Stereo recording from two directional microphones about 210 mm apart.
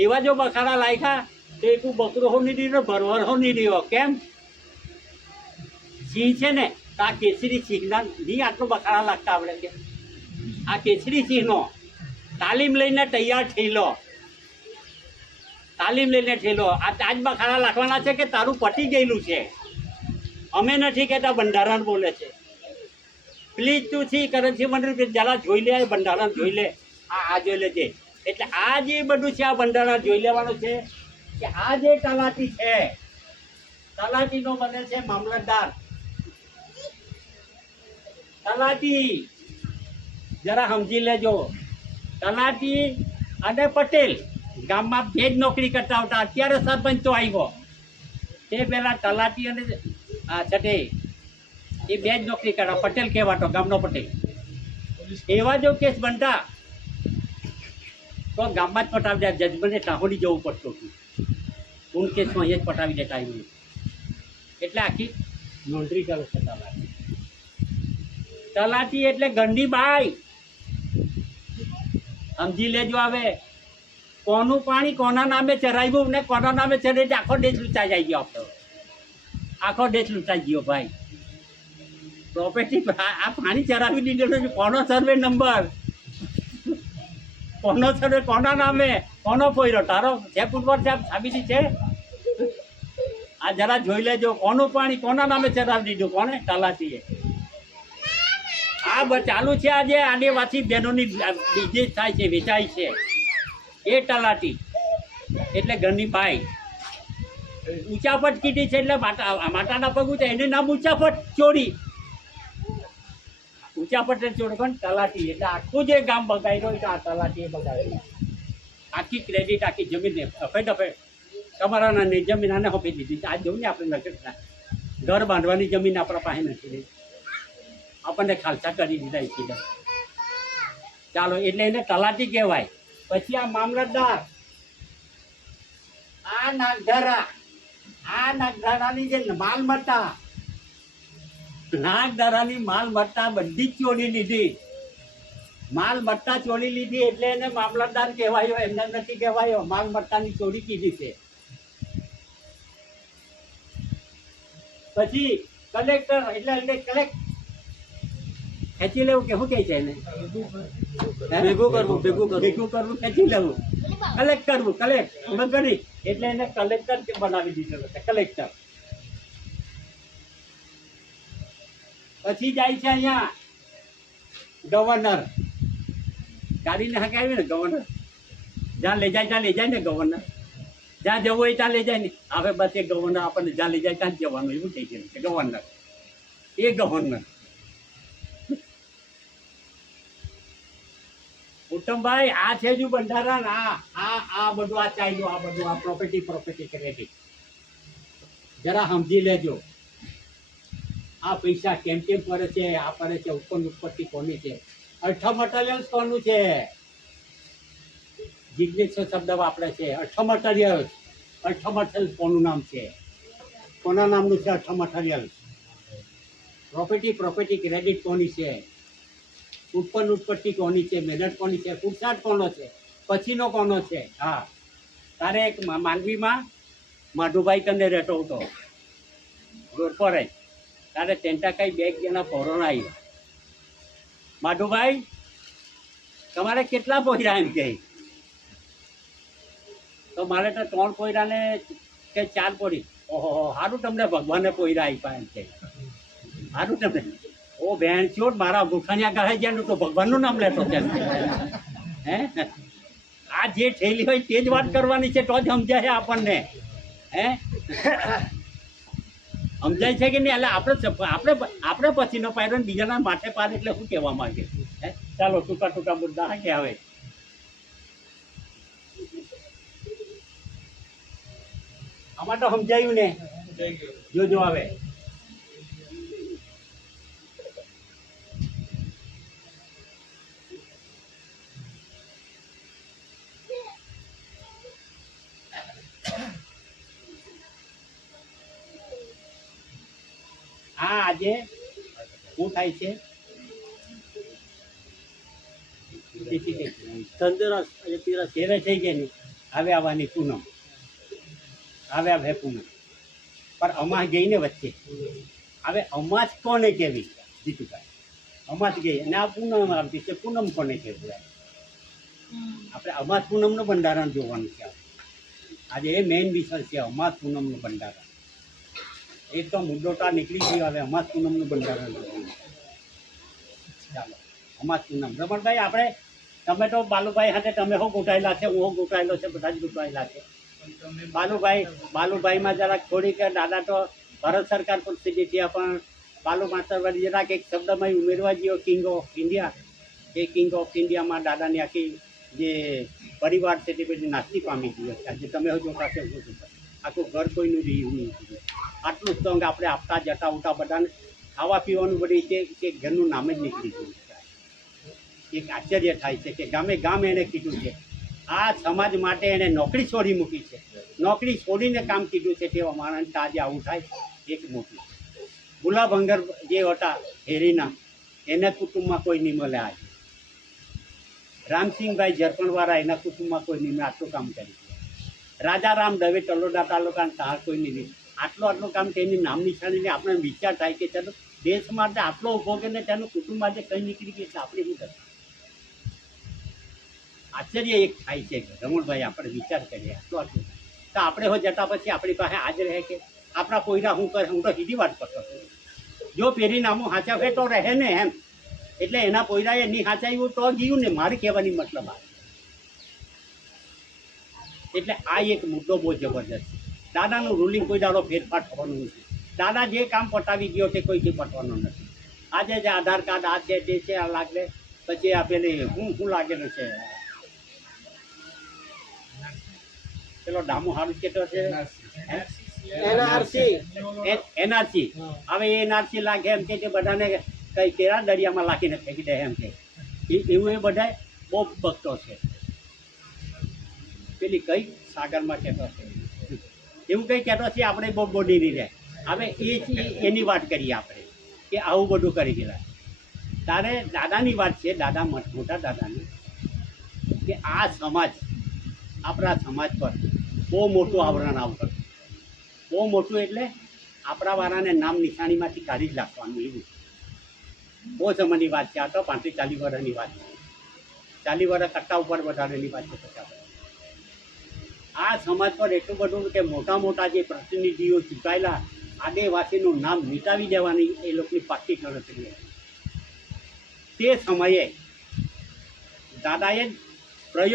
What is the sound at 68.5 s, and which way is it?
Speech, 5° left (ahead or behind).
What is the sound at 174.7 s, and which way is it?
A man's voice, 15° left (ahead or behind).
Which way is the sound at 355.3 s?
5° right (ahead or behind).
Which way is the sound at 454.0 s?
10° right (ahead or behind).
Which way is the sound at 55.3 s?
Centre (ahead or behind).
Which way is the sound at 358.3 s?
5° right (ahead or behind).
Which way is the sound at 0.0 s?
Centre (ahead or behind).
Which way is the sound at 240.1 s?
5° right (ahead or behind).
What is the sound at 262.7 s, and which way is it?
Speech, centre (ahead or behind).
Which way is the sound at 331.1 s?
5° right (ahead or behind).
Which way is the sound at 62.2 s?
5° left (ahead or behind).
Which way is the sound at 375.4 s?
5° right (ahead or behind).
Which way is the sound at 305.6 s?
10° left (ahead or behind).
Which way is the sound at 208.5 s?
15° left (ahead or behind).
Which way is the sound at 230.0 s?
5° right (ahead or behind).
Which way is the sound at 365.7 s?
5° right (ahead or behind).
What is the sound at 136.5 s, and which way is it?
Speech, 10° left (ahead or behind).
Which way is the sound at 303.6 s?
10° left (ahead or behind).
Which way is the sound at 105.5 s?
Centre (ahead or behind).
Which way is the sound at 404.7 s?
5° right (ahead or behind).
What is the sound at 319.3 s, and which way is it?
A man's voice, 10° left (ahead or behind).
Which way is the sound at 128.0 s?
10° left (ahead or behind).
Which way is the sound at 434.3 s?
5° right (ahead or behind).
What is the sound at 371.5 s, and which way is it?
A man's voice, 5° right (ahead or behind).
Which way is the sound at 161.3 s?
10° left (ahead or behind).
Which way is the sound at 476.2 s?
5° right (ahead or behind).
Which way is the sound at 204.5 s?
25° left (ahead or behind).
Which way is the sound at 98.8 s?
Centre (ahead or behind).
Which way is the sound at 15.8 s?
Centre (ahead or behind).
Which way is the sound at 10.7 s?
Centre (ahead or behind).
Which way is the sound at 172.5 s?
10° left (ahead or behind).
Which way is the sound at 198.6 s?
20° left (ahead or behind).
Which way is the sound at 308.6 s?
10° left (ahead or behind).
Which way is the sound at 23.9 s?
Centre (ahead or behind).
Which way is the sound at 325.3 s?
10° left (ahead or behind).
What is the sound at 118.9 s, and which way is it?
A man's voice, centre (ahead or behind).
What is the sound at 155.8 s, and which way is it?
A man's voice, 10° left (ahead or behind).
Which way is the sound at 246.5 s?
5° right (ahead or behind).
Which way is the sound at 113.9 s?
Centre (ahead or behind).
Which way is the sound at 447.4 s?
5° right (ahead or behind).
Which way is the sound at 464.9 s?
10° right (ahead or behind).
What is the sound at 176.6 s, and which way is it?
A man's voice, 10° left (ahead or behind).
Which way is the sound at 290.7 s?
10° left (ahead or behind).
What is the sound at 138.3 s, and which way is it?
Speech, 10° left (ahead or behind).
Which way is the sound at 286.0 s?
Centre (ahead or behind).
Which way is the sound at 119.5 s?
Centre (ahead or behind).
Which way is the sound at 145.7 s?
15° left (ahead or behind).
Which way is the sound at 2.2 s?
Centre (ahead or behind).